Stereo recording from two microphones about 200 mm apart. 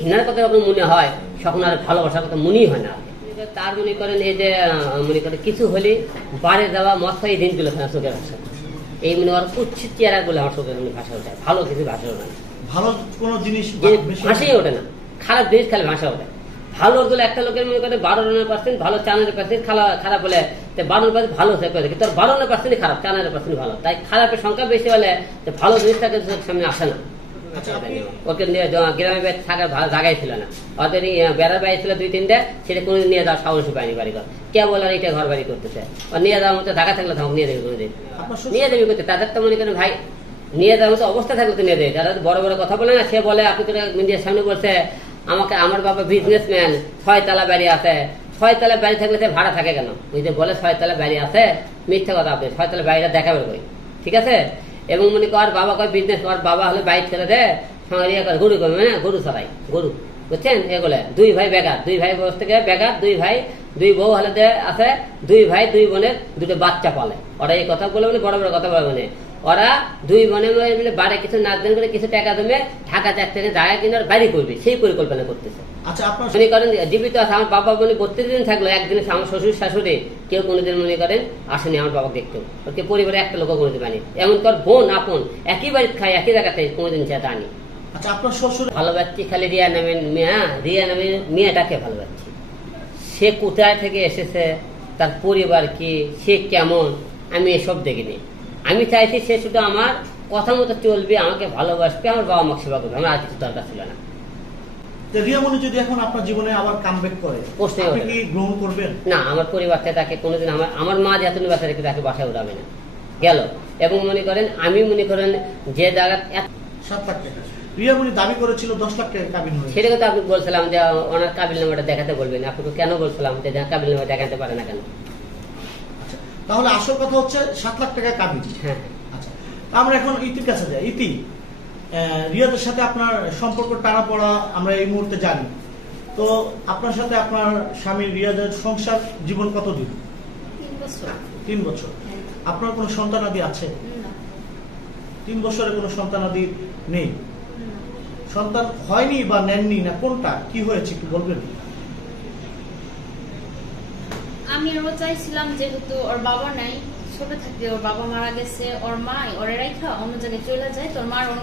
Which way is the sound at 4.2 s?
5° right (ahead or behind).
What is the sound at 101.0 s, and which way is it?
A man's voice, 5° right (ahead or behind).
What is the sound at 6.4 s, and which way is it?
A man's voice, 5° right (ahead or behind).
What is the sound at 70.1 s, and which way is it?
A woman's voice, 5° right (ahead or behind).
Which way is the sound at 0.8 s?
10° right (ahead or behind).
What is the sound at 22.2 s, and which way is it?
Speech, 5° right (ahead or behind).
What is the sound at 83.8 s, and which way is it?
Speech, 5° right (ahead or behind).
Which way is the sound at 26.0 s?
5° right (ahead or behind).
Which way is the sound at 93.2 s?
5° right (ahead or behind).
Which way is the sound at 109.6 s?
5° right (ahead or behind).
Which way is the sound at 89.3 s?
5° right (ahead or behind).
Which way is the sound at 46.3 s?
5° right (ahead or behind).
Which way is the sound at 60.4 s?
5° right (ahead or behind).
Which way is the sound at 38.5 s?
5° right (ahead or behind).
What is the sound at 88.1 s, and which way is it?
Speech, 35° left (ahead or behind).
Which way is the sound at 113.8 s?
5° right (ahead or behind).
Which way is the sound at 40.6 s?
5° right (ahead or behind).